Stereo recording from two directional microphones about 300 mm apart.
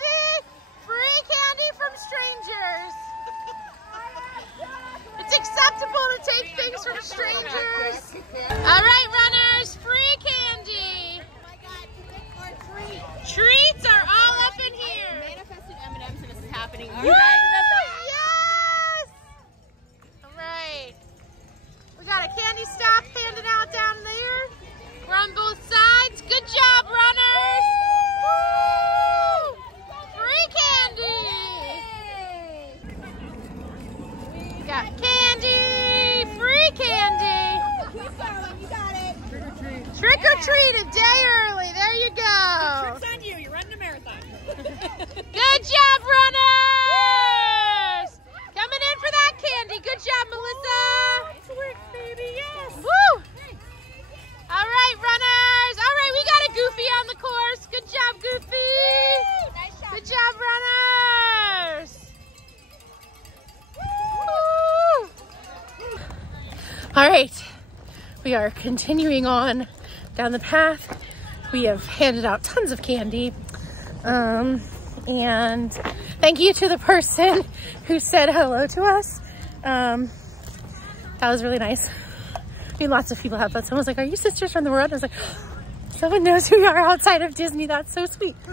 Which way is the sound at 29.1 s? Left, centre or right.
Centre.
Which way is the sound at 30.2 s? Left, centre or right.
Centre.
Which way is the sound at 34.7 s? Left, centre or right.
Centre.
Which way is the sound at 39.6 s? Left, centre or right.
Centre.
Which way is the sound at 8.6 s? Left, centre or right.
Centre.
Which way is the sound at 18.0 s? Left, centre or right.
Centre.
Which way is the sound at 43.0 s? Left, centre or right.
Left.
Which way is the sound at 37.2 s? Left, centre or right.
Centre.